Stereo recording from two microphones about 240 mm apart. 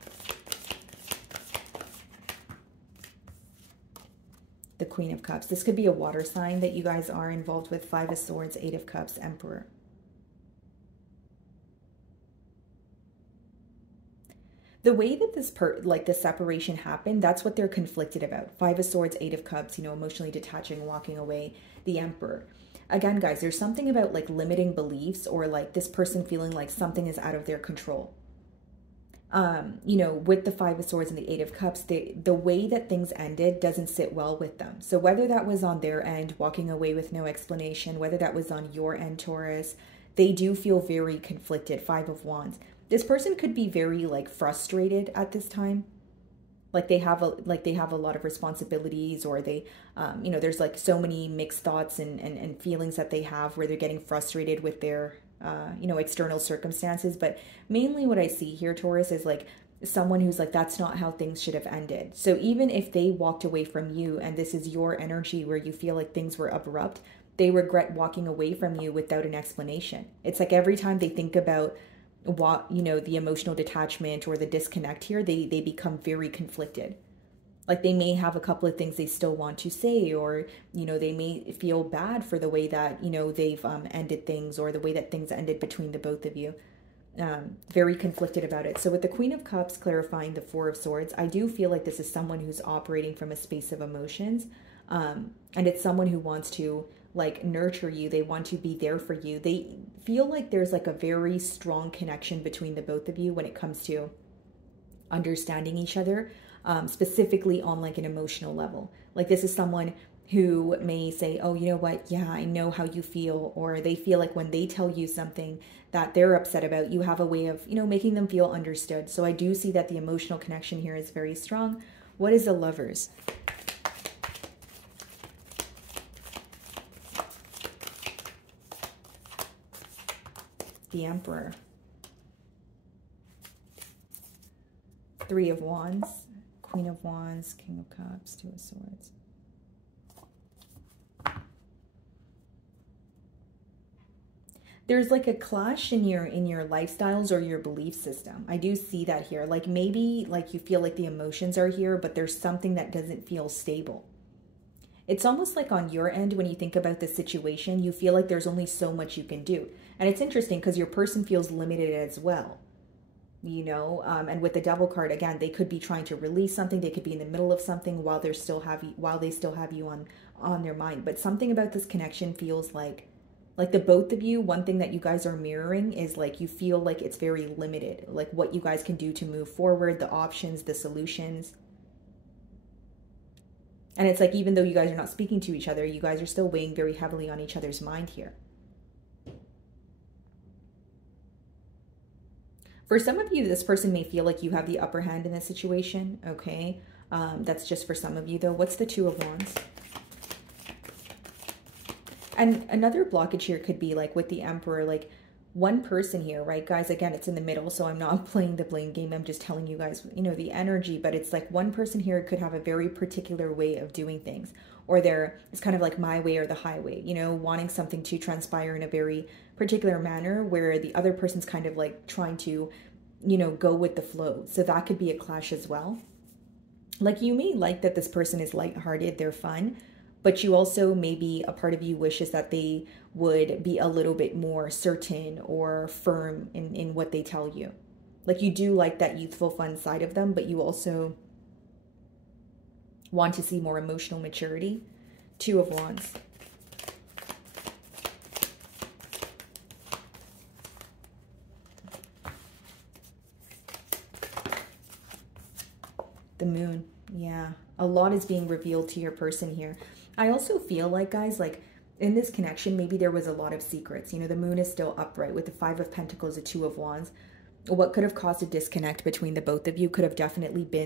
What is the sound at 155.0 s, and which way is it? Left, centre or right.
Speech, right.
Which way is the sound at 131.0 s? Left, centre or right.
Right.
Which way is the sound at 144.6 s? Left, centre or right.
Right.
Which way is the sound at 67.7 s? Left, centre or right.
Right.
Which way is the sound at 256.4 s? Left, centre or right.
Right.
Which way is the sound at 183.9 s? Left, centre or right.
Right.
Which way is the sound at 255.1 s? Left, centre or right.
Right.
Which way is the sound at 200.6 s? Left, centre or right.
Right.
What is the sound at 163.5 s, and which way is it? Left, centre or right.
Speech, right.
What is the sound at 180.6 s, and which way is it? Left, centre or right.
Speech, right.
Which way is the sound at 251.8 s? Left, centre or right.
Right.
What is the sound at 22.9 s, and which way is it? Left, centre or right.
A woman's voice, right.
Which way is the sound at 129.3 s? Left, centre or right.
Right.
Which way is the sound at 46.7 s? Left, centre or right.
Right.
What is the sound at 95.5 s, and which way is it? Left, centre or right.
Speech, right.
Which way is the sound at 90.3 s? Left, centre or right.
Right.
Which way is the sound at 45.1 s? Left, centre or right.
Right.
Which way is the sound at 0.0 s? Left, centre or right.
Right.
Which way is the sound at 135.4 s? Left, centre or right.
Right.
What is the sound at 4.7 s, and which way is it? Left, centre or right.
Speech, right.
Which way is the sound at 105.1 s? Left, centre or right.
Right.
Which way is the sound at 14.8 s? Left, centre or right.
Right.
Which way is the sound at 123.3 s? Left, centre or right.
Right.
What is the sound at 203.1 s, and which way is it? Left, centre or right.
Speech, right.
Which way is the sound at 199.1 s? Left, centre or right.
Right.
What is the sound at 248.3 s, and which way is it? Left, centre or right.
Shuffling cards, right.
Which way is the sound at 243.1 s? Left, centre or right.
Right.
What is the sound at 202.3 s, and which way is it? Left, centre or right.
Speech, right.